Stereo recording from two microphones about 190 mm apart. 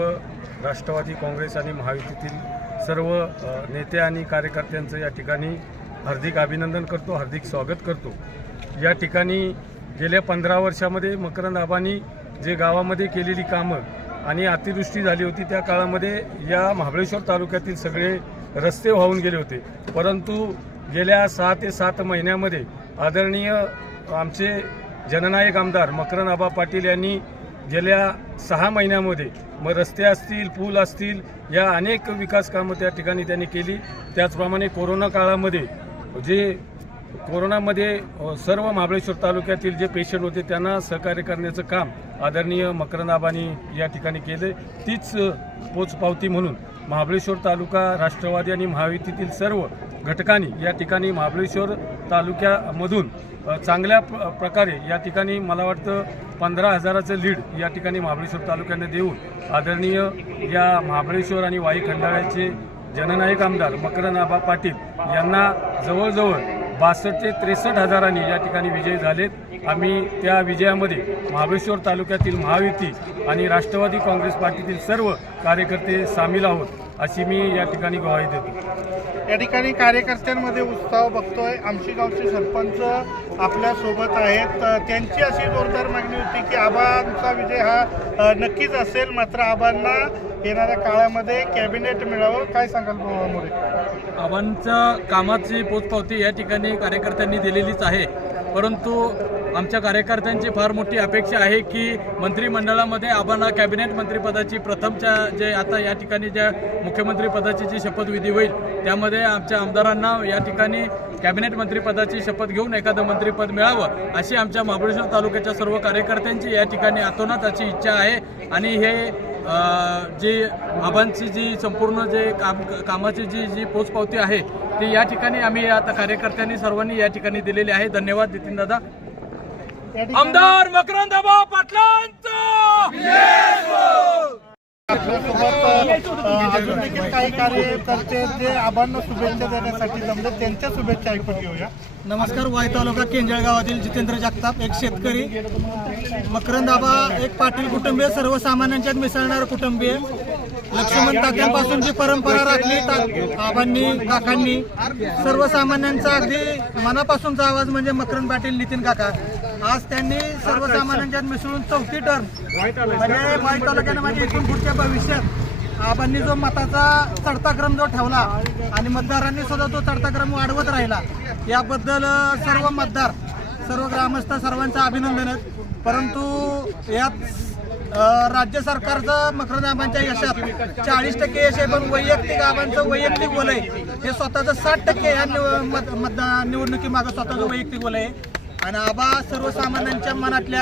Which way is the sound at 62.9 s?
15° right (ahead or behind).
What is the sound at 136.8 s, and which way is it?
A man's voice, 10° right (ahead or behind).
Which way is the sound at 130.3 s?
10° right (ahead or behind).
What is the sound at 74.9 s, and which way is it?
A man's voice, 15° right (ahead or behind).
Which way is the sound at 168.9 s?
10° left (ahead or behind).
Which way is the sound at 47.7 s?
15° right (ahead or behind).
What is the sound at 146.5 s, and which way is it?
Speech, centre (ahead or behind).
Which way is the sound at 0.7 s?
15° right (ahead or behind).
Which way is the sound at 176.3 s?
Centre (ahead or behind).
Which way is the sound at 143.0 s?
Centre (ahead or behind).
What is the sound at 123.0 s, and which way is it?
A man's voice, 15° right (ahead or behind).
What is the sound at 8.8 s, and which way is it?
A man's voice, 15° right (ahead or behind).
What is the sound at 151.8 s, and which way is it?
Speech, centre (ahead or behind).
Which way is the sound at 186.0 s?
Centre (ahead or behind).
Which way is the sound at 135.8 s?
10° right (ahead or behind).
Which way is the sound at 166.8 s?
10° left (ahead or behind).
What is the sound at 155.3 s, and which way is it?
Speech, centre (ahead or behind).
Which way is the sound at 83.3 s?
5° left (ahead or behind).